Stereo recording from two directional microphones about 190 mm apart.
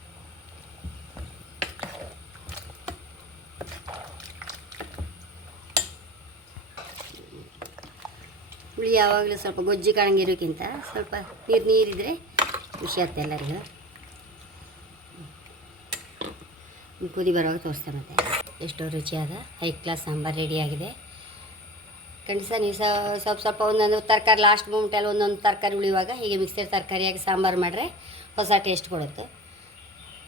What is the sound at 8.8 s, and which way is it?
A woman's voice, 50° right (ahead or behind).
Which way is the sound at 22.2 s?
30° right (ahead or behind).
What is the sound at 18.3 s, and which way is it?
A woman's voice, 30° right (ahead or behind).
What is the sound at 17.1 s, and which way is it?
Speech, 45° right (ahead or behind).